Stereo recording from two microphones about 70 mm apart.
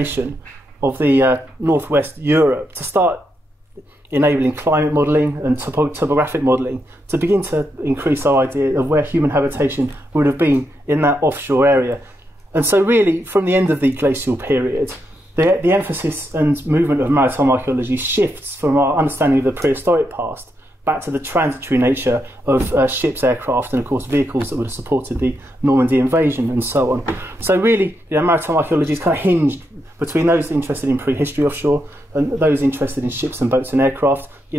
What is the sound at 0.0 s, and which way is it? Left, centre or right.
Speech, right.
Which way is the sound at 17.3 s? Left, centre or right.
Right.